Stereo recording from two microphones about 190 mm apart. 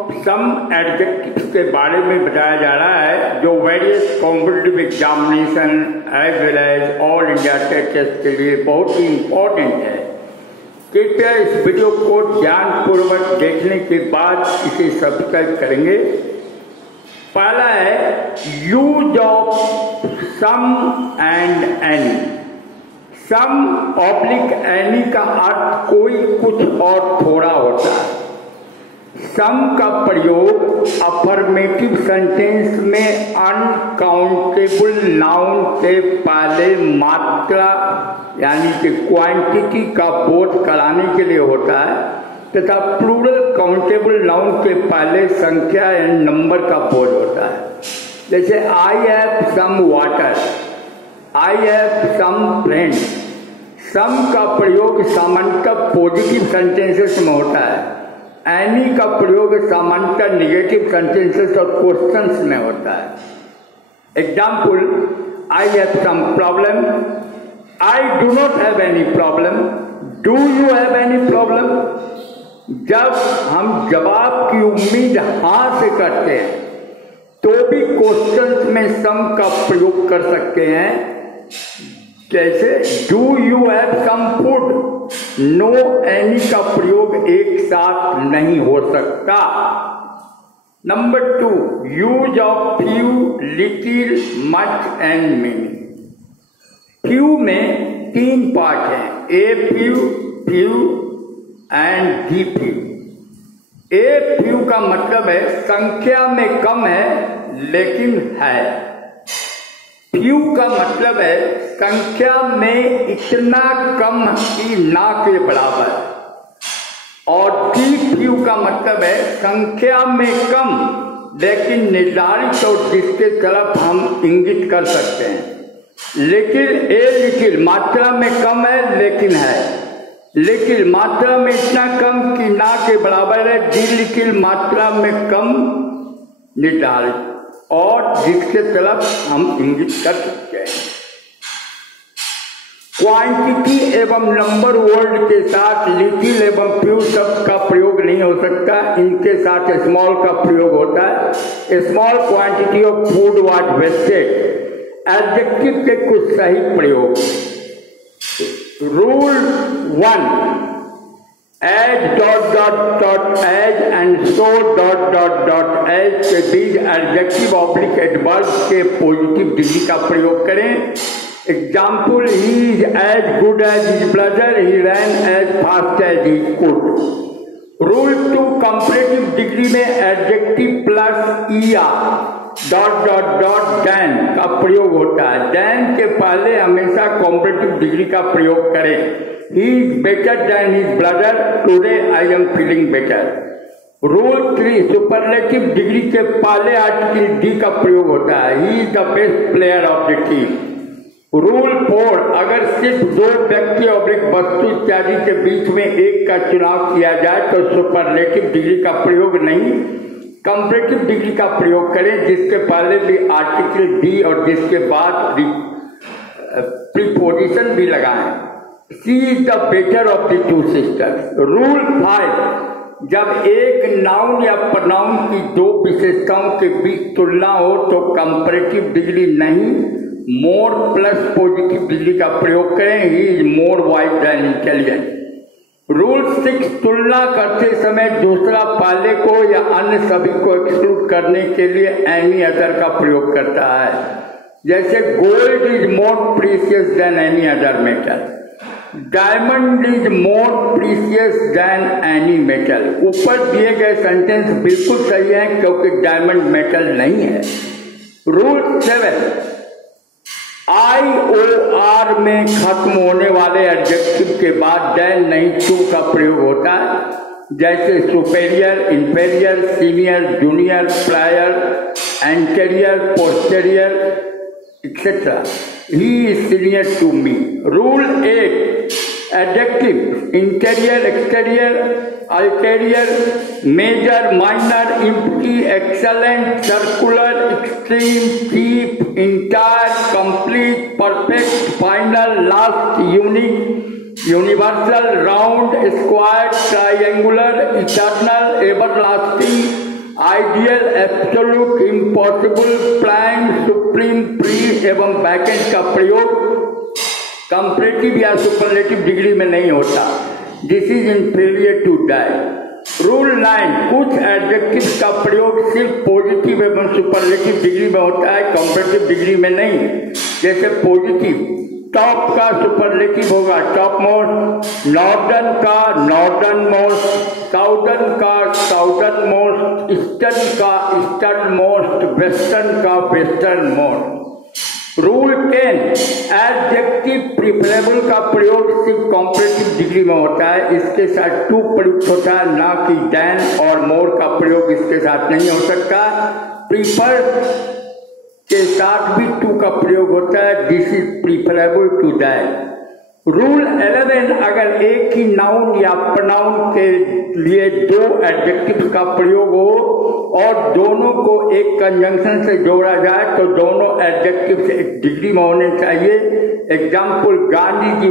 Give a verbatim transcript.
सम adjectives के बारे में बताया जा रहा है जो various competitive examination as well as all India TET test के लिए बहुत ही इम्पोर्टेंट है। कृपया इस वीडियो को ध्यानपूर्वक देखने के बाद इसे सब्सक्राइब करेंगे। पहला है use of some and any. Some oblique any का अर्थ कोई कुछ और थोड़ा होता है। सम का प्रयोग अफर्मेटिव सेंटेंस में अनकाउंटेबल नाउन से पहले मात्रा यानी कि क्वांटिटी का बोध कराने के लिए होता है तथा प्लूरल काउंटेबल नाउन के पहले संख्या या नंबर का बोध होता है। जैसे I have some water, I have some friends. सम का प्रयोग सामान्यतः पॉजिटिव सेंटेंसेस में होता है। एनी का प्रयोग सामान्यतः निगेटिव सेंटेंसेस और क्वेश्चंस में होता है। Example, I have some problem, I do not have any problem, do you have any problem. जब हम जवाब की उम्मीद हाँ से करते हैं तो भी क्वेश्चंस में सम का प्रयोग कर सकते हैं। जैसे do you have some food, no any का प्रयोग एक साथ नहीं हो सकता। Number two, use of few, little, much and many. Few में तीन पार्ट हैं, a few, few and the few. A few का मतलब है संख्या में कम है लेकिन है। फ्यू का मतलब है संख्या में इतना कम कि ना के बराबर। और दी फ्यू का मतलब है संख्या में कम लेकिन निर्धारित और जिसके तरफ हम इंगित कर सकते हैं। लेकिन ए लिटिल मात्रा में कम है लेकिन है। लेकिन मात्रा में इतना कम कि ना के बराबर है। दी लिटिल मात्रा में कम निर्धारित और जिसके तरफ हम इंगित कर सकते हैं। क्वांटिटी एवं नंबर वर्ड के साथ लिटिल एवं फ्यू शब्द का प्रयोग नहीं हो सकता। इनके साथ स्मॉल का प्रयोग होता है। Small quantity of food was wasted. Adjective के कुछ सही प्रयोग। Rule one, as dot dot dot as and so dot dot dot as के बीच एडजेक्टिव ऑब्लिक एडवर्ब के पॉजिटिव डिग्री का प्रयोग करें। Example, he is as good as his brother, he rain as fast as he could. Rule to, comparative degree में adjective plus ईया dot dot dot then का प्रयोग होता है। देन के पहले हमेशा कंपैरेटिव डिग्री का प्रयोग करें। He is better than his brother. Today I am feeling better. Rule three, superlative degree के पहले आर्टिकल डी का प्रयोग होता है। He is the best player of the team. Rule four, अगर सिर्फ दो व्यक्ति और वस्तु इत्यादि के बीच में एक का चुनाव किया जाए तो सुपरलेटिव डिग्री का प्रयोग नहीं, कंपैरेटिव डिग्री का प्रयोग करें, जिसके पहले भी आर्टिकल डी और जिसके बाद प्रीपोजिशन भी लगाएं। सी is the better of the two sisters. Rule five, जब एक नाउन या प्रोनाउन की दो विशेषताओं के बीच तुलना हो तो कंपैरेटिव डिग्री नहीं, मोर प्लस पॉजिटिव डिग्री का प्रयोग करें। He is more wise then intelligent. Rule six, तुलना करते समय दूसरा पहले को या अन्य सभी को एक्सक्लूड करने के लिए एनी अदर का प्रयोग करता है, जैसे gold is more precious then any other metal, diamond is more precious then any metal. ऊपर दिए गए सेंटेंस बिल्कुल सही है क्योंकि डायमंड मेटल नहीं है। रूल सेवन, आई ओ आर में खत्म होने वाले एडजेक्टिव के बाद देन नहीं टू का प्रयोग होता है, जैसे superior, inferior, senior, junior, prior, anterior, posterior etcetera. He is senior to me. Rule eight, adjective interior, exterior, ulterior, major, minor, empty, excellent, circular, extreme, cheap, entire, complete, perfect, final, last, unique, universal, round, square, triangular, eternal, everlasting, ideal, absolute, impossible, prime, supreme, pre एवं vacant का प्रयोग comparative या superlative degree में नहीं होता। This is inferior to that. Rule nine, कुछ adjective का प्रयोग सिर्फ पॉजिटिव एवं सुपरलेटिव डिग्री में होता है, कंपैरेटिव डिग्री में नहीं। जैसे पॉजिटिव, टॉप का सुपरलेटिव होगा टॉप मोस्ट, नॉर्दर्न का नॉर्दर्न मोस्ट, साउदर्न का साउदर्न मोस्ट, ईस्टर्न का ईस्टर्न मोस्ट, वेस्टर्न का western most. Rule ten, adjective preferable का प्रयोग सिर्फ कंपैरेटिव डिग्री में होता है, इसके साथ टू प्रयुक्त होता है, ना कि देन और मोर का प्रयोग इसके साथ नहीं हो सकता। प्रीफर के साथ भी टू का प्रयोग होता है, this is preferable to that. Rule eleven, अगर एक ही नाउन या प्रोनाउन के लिए दो एडजेक्टिव का प्रयोग हो और दोनों को एक कंजंक्शन से जोड़ा जाए तो दोनों एडजेक्टिव से एक डिग्री में होने चाहिए। एग्जाम्पल, गांधी जी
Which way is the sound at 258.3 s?
50° left (ahead or behind).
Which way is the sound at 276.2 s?
55° left (ahead or behind).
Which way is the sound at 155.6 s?
55° left (ahead or behind).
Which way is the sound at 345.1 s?
50° left (ahead or behind).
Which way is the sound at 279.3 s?
55° left (ahead or behind).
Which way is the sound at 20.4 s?
55° left (ahead or behind).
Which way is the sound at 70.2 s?
50° left (ahead or behind).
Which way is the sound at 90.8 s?
55° left (ahead or behind).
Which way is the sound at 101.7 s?
55° left (ahead or behind).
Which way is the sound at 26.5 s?
55° left (ahead or behind).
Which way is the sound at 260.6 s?
50° left (ahead or behind).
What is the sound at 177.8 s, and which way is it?
Speech, 50° left (ahead or behind).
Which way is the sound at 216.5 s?
50° left (ahead or behind).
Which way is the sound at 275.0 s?
50° left (ahead or behind).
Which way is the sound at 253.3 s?
55° left (ahead or behind).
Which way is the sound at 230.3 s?
55° left (ahead or behind).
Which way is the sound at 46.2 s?
55° left (ahead or behind).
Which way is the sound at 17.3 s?
55° left (ahead or behind).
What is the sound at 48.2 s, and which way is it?
A man's voice, 50° left (ahead or behind).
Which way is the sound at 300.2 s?
50° left (ahead or behind).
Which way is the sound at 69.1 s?
55° left (ahead or behind).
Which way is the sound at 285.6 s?
55° left (ahead or behind).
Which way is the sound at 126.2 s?
55° left (ahead or behind).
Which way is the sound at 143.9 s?
50° left (ahead or behind).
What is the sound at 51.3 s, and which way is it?
A man's voice, 50° left (ahead or behind).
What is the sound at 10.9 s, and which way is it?
A man's voice, 55° left (ahead or behind).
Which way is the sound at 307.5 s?
55° left (ahead or behind).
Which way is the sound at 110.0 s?
55° left (ahead or behind).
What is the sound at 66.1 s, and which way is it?
A man's voice, 55° left (ahead or behind).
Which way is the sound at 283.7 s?
55° left (ahead or behind).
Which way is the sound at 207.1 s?
50° left (ahead or behind).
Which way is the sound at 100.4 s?
50° left (ahead or behind).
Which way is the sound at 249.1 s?
55° left (ahead or behind).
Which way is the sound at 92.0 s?
50° left (ahead or behind).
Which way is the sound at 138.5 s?
55° left (ahead or behind).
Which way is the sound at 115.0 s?
50° left (ahead or behind).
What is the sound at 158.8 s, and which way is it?
A man's voice, 45° left (ahead or behind).